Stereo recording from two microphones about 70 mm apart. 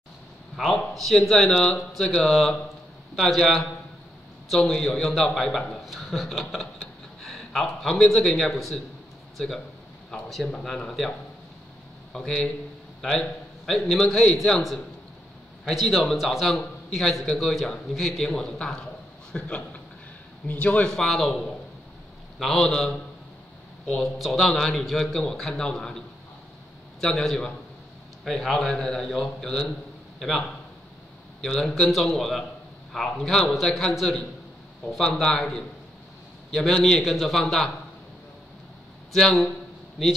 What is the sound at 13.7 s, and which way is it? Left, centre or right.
A man's voice, centre.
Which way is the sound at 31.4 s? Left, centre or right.
Centre.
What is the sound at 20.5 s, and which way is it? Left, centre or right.
A man's voice, centre.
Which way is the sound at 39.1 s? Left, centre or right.
Centre.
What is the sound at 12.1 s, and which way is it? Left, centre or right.
Speech, centre.